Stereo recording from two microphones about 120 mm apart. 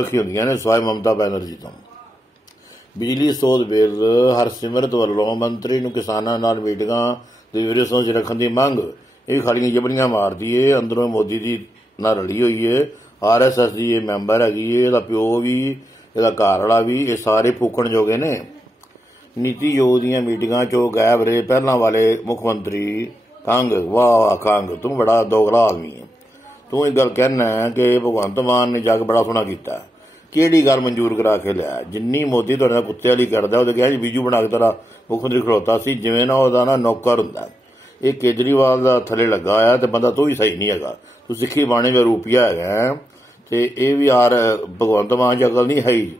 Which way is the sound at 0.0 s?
25° left (ahead or behind).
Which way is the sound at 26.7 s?
25° left (ahead or behind).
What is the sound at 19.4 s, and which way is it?
Speech, 25° left (ahead or behind).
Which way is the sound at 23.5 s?
25° left (ahead or behind).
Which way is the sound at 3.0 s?
35° left (ahead or behind).